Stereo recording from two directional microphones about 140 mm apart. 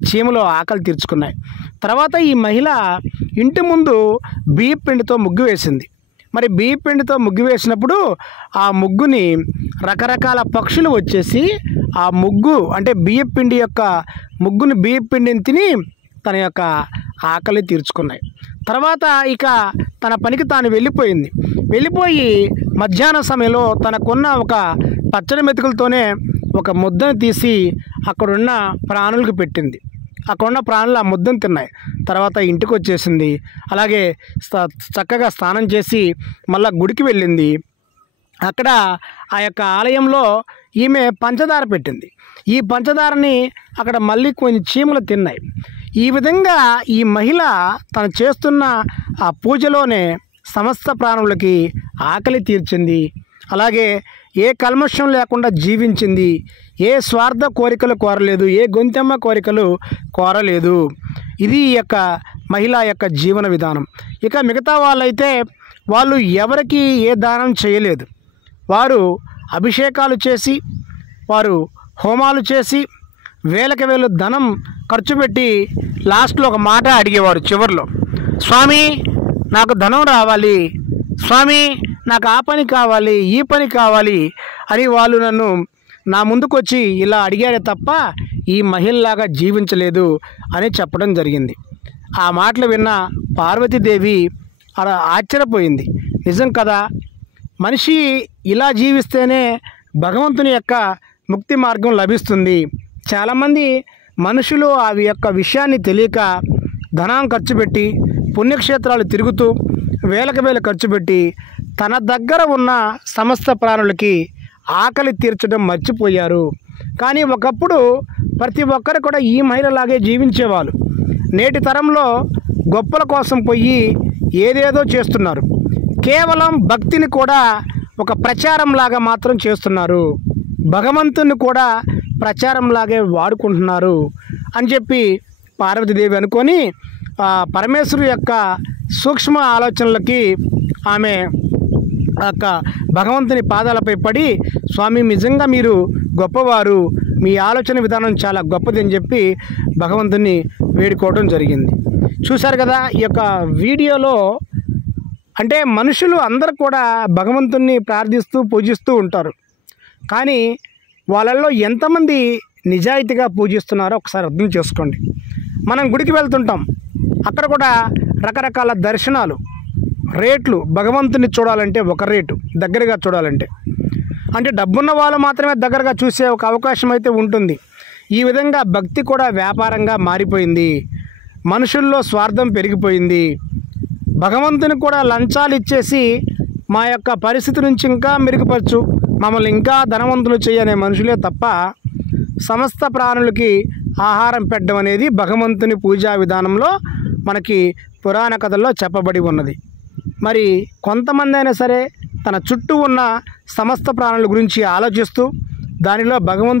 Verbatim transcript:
చీమలు ఆకలి తీర్చుకున్నాయి. తర్వాత ఈ మహిళ ఇంటి ముందు బియ్య పిండితో ముగ్గు వేసింది. మరి బియ్య పిండితో ముగ్గు వేసినప్పుడు ఆ ముగ్గుని రకరకాల పక్షులు వచ్చేసి ఆ ముగ్గు అంటే బియ్య పిండి యొక్క ముగ్గుని బియ్య పిండిని తిని తన యొక్క ఆకలి తీర్చుకున్నాయి. తర్వాత ఇక తన పనికి తాను వెళ్ళిపోయింది. వెళ్ళిపోయి మధ్యాహ్నం సమయంలో తనకున్న ఒక పచ్చడి మెతుకులతోనే ఒక ముద్దను తీసి అక్కడున్న ప్రాణులకు పెట్టింది. అక్కడున్న ప్రాణులు ఆ ముద్దను తిన్నాయి. తర్వాత ఇంటికి వచ్చేసింది. అలాగే చక్కగా స్నానం చేసి మళ్ళీ గుడికి వెళ్ళింది. అక్కడ ఆ యొక్క ఆలయంలో ఈమె పంచదార పెట్టింది. ఈ పంచదారని అక్కడ మళ్ళీ కొన్ని చీమలు తిన్నాయి. ఈ విధంగా ఈ మహిళ తను చేస్తున్న ఆ పూజలోనే సమస్త ప్రాణులకి ఆకలి తీర్చింది. అలాగే ఏ కల్మషం లేకుండా జీవించింది. ఏ స్వార్థ కోరికలు కోరలేదు, ఏ గొంతెమ్మ కోరికలు కోరలేదు. ఇది ఈ యొక్క మహిళ యొక్క జీవన విధానం. ఇక మిగతా వాళ్ళైతే వాళ్ళు ఎవరికి ఏ దానం చేయలేదు. వారు అభిషేకాలు చేసి, వారు హోమాలు చేసి, వేలకు వేలు ధనం ఖర్చు పెట్టి లాస్ట్లో ఒక మాట అడిగేవారు చివరిలో, స్వామి నాకు ధనం రావాలి, స్వామి నాకు ఆ పని కావాలి, ఈ పని కావాలి అని వాళ్ళు నన్ను నా ముందుకు వచ్చి ఇలా అడిగారే తప్ప ఈ మహిళలాగా జీవించలేదు అని చెప్పడం జరిగింది. ఆ మాటలు విన్న పార్వతీదేవి అలా ఆశ్చర్యపోయింది. నిజం కదా, మనిషి ఇలా జీవిస్తేనే భగవంతుని యొక్క ముక్తి మార్గం లభిస్తుంది. చాలామంది మనుషులు ఆ యొక్క విషయాన్ని తెలియక ధనం ఖర్చు పెట్టి పుణ్యక్షేత్రాలు తిరుగుతూ వేలకు వేలు ఖర్చు పెట్టి తన దగ్గర ఉన్న సమస్త ప్రాణులకి ఆకలి తీర్చడం మర్చిపోయారు. కానీ ఒకప్పుడు ప్రతి ఒక్కరు కూడా ఈ మహిళలాగే జీవించేవాళ్ళు. నేటి తరంలో గొప్పల కోసం పోయి ఏదేదో చేస్తున్నారు. కేవలం భక్తిని కూడా ఒక ప్రచారంలాగా మాత్రం చేస్తున్నారు. భగవంతుని కూడా ప్రచారంలాగే వాడుకుంటున్నారు అని చెప్పి పార్వతీదేవి అనుకొని పరమేశ్వరు యొక్క సూక్ష్మ ఆలోచనలకి ఆమె యొక్క భగవంతుని పాదాలపై పడి, స్వామి నిజంగా మీరు గొప్పవారు, మీ ఆలోచన విధానం చాలా గొప్పది అని చెప్పి భగవంతుని వేడుకోవడం జరిగింది. చూశారు కదా ఈ యొక్క వీడియోలో. అంటే మనుషులు అందరూ కూడా భగవంతుని ప్రార్థిస్తూ పూజిస్తూ ఉంటారు. కానీ వాళ్ళల్లో ఎంతమంది నిజాయితీగా పూజిస్తున్నారో ఒకసారి అర్థం చేసుకోండి. మనం గుడికి వెళ్తుంటాం, అక్కడ కూడా రకరకాల దర్శనాలు, రేట్లు. భగవంతుని చూడాలంటే ఒక రేటు, దగ్గరగా చూడాలంటే అంటే డబ్బున్న వాళ్ళు మాత్రమే దగ్గరగా చూసే ఒక అవకాశం అయితే ఉంటుంది. ఈ విధంగా భక్తి కూడా వ్యాపారంగా మారిపోయింది. మనుషుల్లో స్వార్థం పెరిగిపోయింది. భగవంతుని కూడా లంచాలు ఇచ్చేసి మా యొక్క పరిస్థితి నుంచి ఇంకా మెరుగుపరచు, మమ్మల్ని ఇంకా ధనవంతులు చేయనే మనుషులే తప్ప సమస్త ప్రాణులకి ఆహారం పెట్టడం అనేది భగవంతుని పూజా విధానంలో మనకి పురాణ కథల్లో చెప్పబడి ఉన్నది. మరి కొంతమంది అయినా సరే తన చుట్టూ ఉన్న సమస్త ప్రాణుల గురించి ఆలోచిస్తూ దానిలో భగవంతు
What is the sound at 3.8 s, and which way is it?
Speech, 45° left (ahead or behind).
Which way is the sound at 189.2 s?
45° left (ahead or behind).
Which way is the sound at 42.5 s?
35° left (ahead or behind).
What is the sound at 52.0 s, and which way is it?
Speech, 50° left (ahead or behind).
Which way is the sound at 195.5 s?
30° left (ahead or behind).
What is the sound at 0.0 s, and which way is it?
Speech, 50° left (ahead or behind).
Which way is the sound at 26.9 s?
50° left (ahead or behind).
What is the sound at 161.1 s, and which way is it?
A man's voice, 20° left (ahead or behind).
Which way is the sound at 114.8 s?
20° left (ahead or behind).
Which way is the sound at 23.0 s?
30° left (ahead or behind).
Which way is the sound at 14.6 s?
40° left (ahead or behind).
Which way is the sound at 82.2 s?
50° left (ahead or behind).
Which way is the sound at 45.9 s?
35° left (ahead or behind).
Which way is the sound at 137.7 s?
30° left (ahead or behind).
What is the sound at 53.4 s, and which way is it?
Speech, 35° left (ahead or behind).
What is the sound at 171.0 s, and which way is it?
Speech, centre (ahead or behind).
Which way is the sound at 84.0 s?
35° left (ahead or behind).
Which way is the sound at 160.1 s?
25° left (ahead or behind).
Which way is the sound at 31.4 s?
35° left (ahead or behind).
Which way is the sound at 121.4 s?
25° left (ahead or behind).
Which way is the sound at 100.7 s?
10° left (ahead or behind).